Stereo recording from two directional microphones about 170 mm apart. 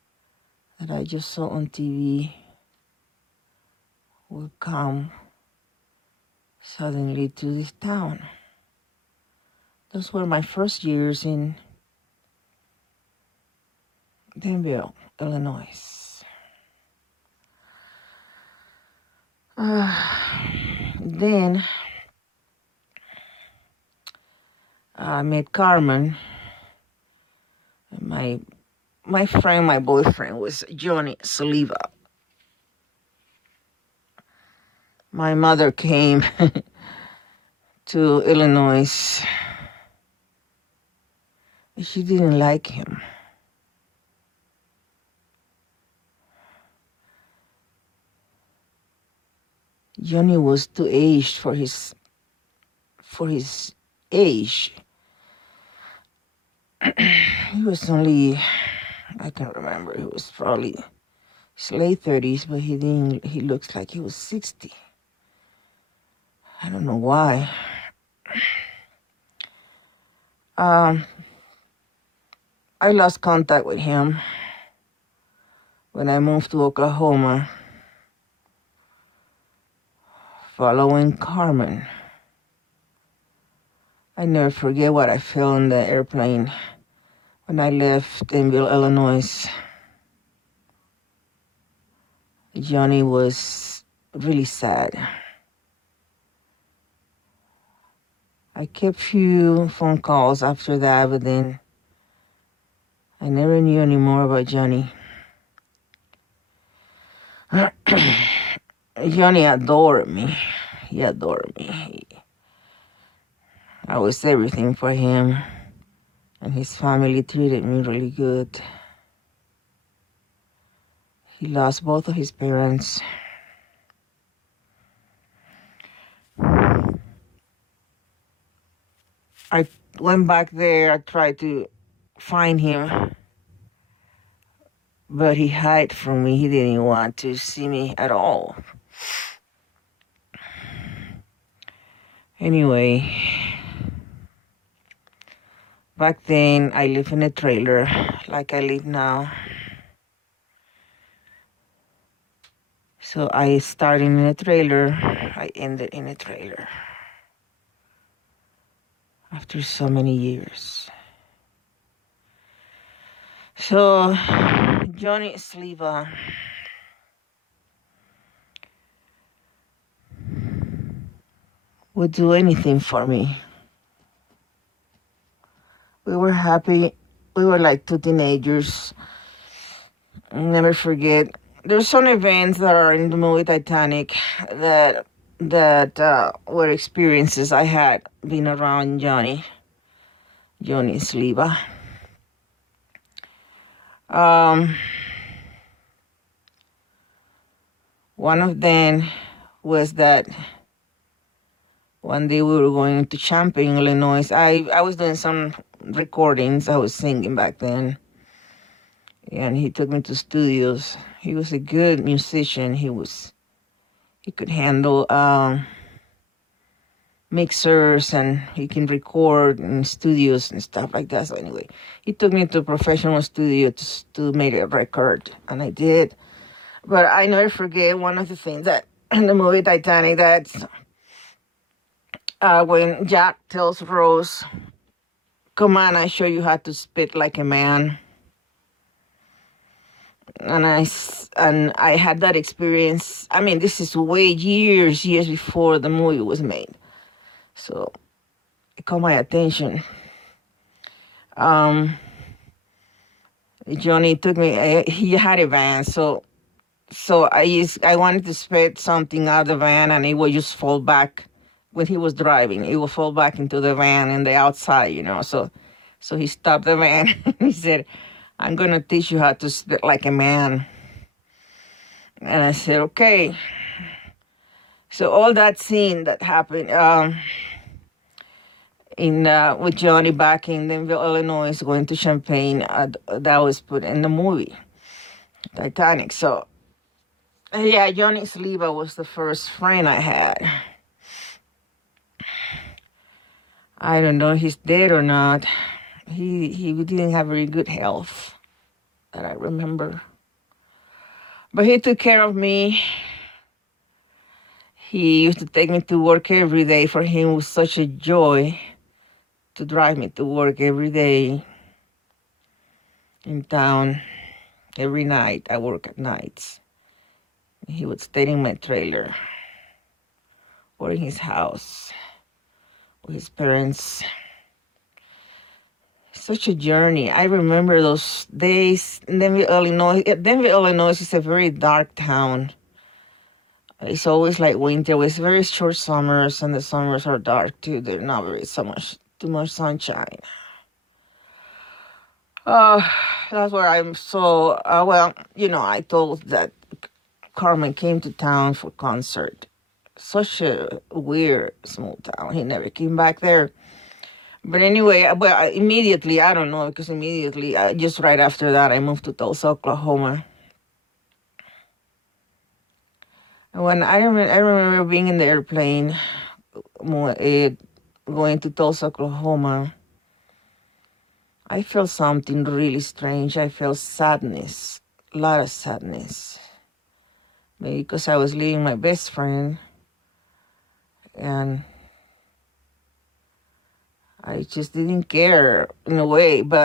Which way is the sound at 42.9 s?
45° left (ahead or behind).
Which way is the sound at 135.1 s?
35° left (ahead or behind).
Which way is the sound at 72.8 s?
25° left (ahead or behind).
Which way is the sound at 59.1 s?
25° left (ahead or behind).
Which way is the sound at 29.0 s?
30° left (ahead or behind).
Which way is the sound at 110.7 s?
30° left (ahead or behind).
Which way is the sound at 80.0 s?
30° left (ahead or behind).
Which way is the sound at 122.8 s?
30° left (ahead or behind).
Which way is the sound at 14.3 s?
30° left (ahead or behind).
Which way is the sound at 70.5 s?
25° left (ahead or behind).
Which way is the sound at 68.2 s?
40° left (ahead or behind).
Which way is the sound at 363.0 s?
25° left (ahead or behind).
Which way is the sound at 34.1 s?
15° left (ahead or behind).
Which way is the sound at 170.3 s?
50° left (ahead or behind).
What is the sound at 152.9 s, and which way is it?
Speech, 35° left (ahead or behind).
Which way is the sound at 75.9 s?
25° left (ahead or behind).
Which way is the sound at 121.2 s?
30° left (ahead or behind).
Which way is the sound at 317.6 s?
35° left (ahead or behind).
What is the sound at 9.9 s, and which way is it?
Speech, 30° left (ahead or behind).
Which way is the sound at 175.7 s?
20° left (ahead or behind).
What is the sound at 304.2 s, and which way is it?
Speech, 30° left (ahead or behind).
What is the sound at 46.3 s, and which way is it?
Snort, 30° left (ahead or behind).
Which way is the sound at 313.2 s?
35° left (ahead or behind).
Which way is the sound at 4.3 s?
25° left (ahead or behind).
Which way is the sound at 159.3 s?
40° left (ahead or behind).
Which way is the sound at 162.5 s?
35° left (ahead or behind).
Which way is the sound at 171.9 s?
35° left (ahead or behind).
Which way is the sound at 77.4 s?
45° left (ahead or behind).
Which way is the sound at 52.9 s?
30° left (ahead or behind).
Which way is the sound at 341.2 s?
30° left (ahead or behind).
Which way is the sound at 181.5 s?
35° left (ahead or behind).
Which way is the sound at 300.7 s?
30° left (ahead or behind).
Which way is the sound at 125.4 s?
45° left (ahead or behind).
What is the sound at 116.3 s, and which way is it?
Speech, 30° left (ahead or behind).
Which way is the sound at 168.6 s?
35° left (ahead or behind).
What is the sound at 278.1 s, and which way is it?
Speech, 30° left (ahead or behind).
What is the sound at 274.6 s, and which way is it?
Speech, 30° left (ahead or behind).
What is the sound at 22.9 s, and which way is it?
Wheeze, 40° left (ahead or behind).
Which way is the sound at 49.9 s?
30° left (ahead or behind).